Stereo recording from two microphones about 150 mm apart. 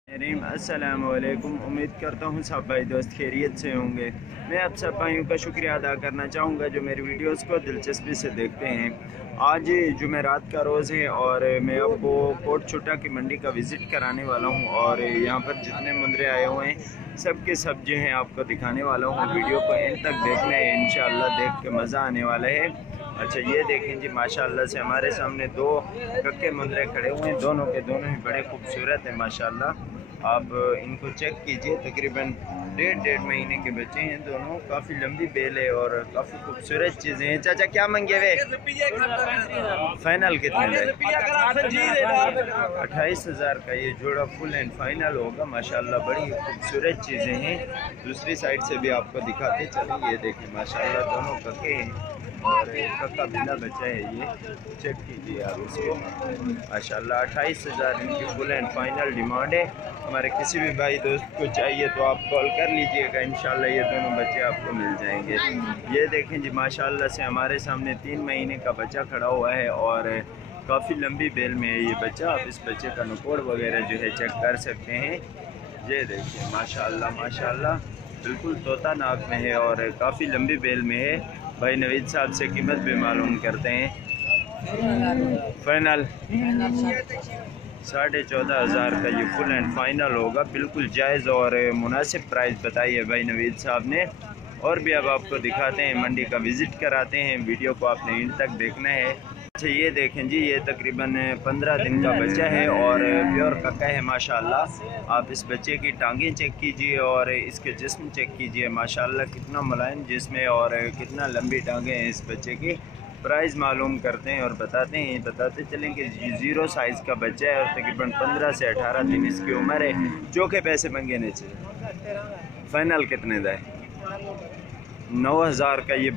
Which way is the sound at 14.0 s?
30° left (ahead or behind).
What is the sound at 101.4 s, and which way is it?
Speech, 30° left (ahead or behind).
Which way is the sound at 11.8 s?
25° left (ahead or behind).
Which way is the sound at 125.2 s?
10° left (ahead or behind).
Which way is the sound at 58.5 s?
Centre (ahead or behind).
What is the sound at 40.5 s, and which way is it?
A man's voice, 65° right (ahead or behind).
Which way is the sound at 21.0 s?
5° left (ahead or behind).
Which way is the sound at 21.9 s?
25° left (ahead or behind).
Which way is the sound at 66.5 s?
25° left (ahead or behind).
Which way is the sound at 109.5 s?
35° left (ahead or behind).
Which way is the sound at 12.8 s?
15° left (ahead or behind).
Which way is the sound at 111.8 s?
Centre (ahead or behind).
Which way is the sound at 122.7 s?
10° right (ahead or behind).